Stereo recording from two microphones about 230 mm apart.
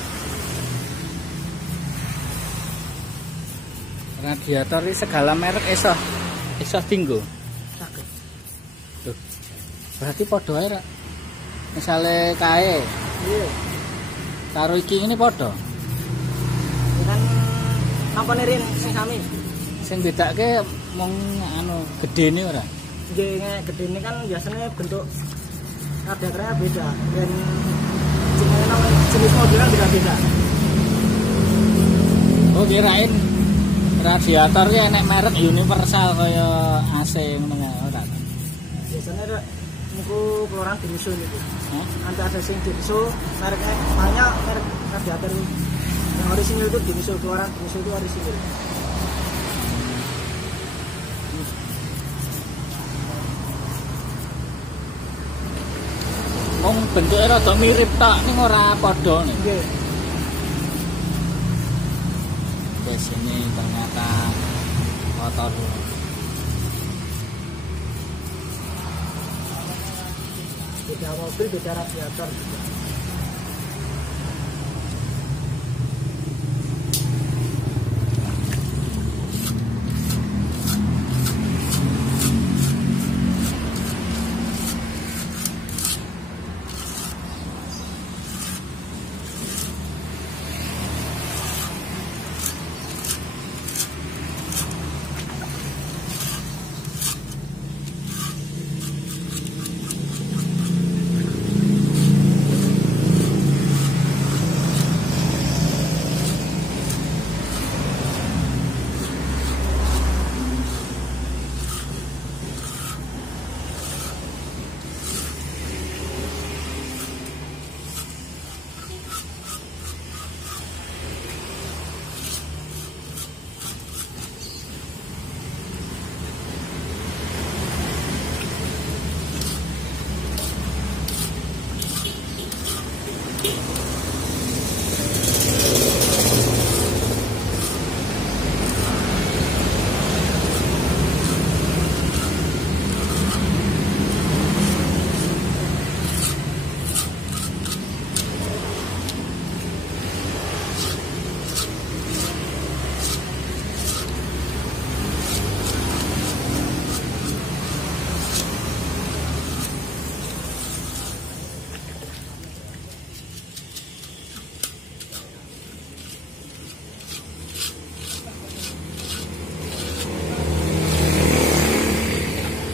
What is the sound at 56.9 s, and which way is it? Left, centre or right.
Speech, left.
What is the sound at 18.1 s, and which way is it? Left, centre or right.
Speech, centre.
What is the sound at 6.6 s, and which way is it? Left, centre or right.
Speech, centre.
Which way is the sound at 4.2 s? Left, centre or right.
Left.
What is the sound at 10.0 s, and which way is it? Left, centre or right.
Speech, centre.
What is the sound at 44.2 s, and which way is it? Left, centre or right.
Vehicle, centre.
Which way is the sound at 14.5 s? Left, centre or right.
Left.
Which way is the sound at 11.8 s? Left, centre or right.
Centre.